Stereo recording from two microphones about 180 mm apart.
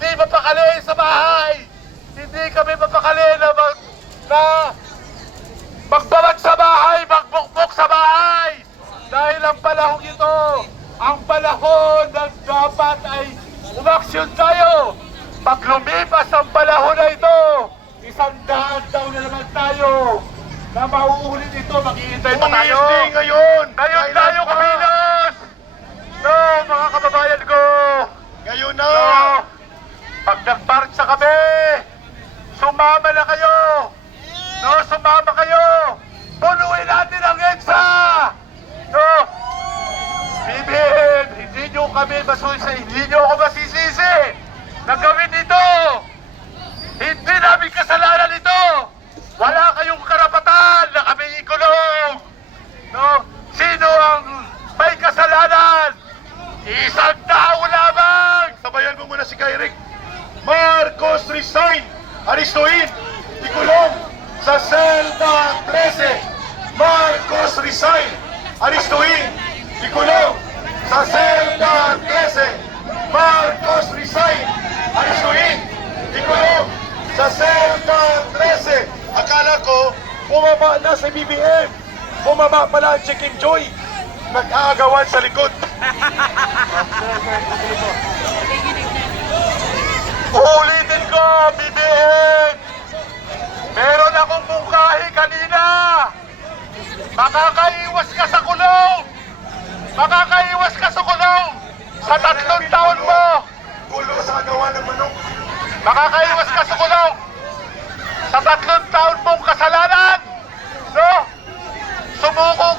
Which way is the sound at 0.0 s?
Centre (ahead or behind).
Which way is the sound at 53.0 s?
5° right (ahead or behind).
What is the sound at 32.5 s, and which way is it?
Vehicle, 5° right (ahead or behind).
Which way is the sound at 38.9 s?
10° right (ahead or behind).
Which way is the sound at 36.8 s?
10° right (ahead or behind).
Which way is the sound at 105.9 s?
5° right (ahead or behind).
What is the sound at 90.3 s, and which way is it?
Music, 15° right (ahead or behind).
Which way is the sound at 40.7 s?
10° right (ahead or behind).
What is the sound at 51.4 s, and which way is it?
Sheep, centre (ahead or behind).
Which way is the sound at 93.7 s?
20° right (ahead or behind).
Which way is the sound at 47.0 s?
Centre (ahead or behind).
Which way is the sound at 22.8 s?
15° left (ahead or behind).